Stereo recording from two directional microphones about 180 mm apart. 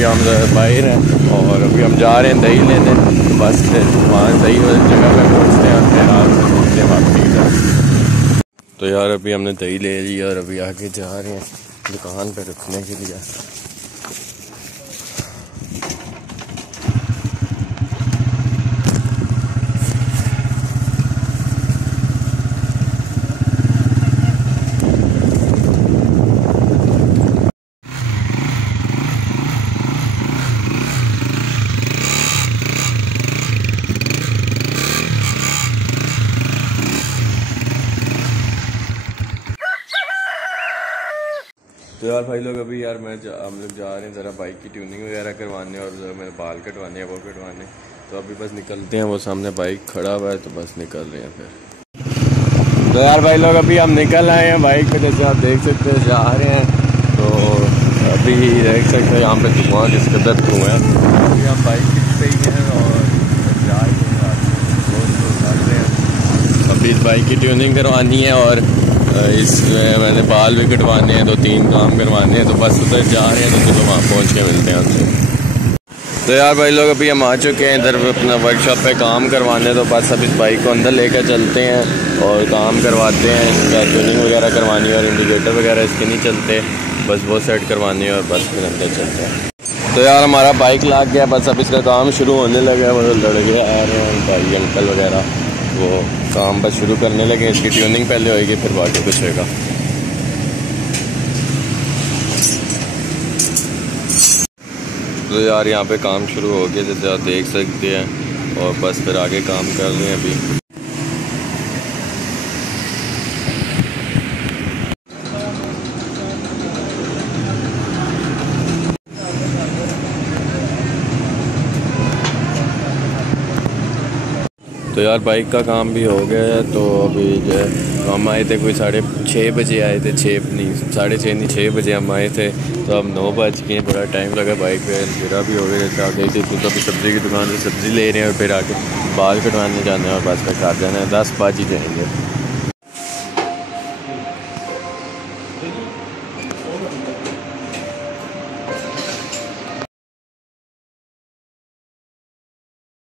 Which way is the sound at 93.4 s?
35° left (ahead or behind).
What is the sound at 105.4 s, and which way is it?
Speech, centre (ahead or behind).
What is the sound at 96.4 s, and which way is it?
Speech, 20° left (ahead or behind).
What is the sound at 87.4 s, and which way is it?
Speech, 5° left (ahead or behind).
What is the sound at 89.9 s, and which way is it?
Speech, 20° left (ahead or behind).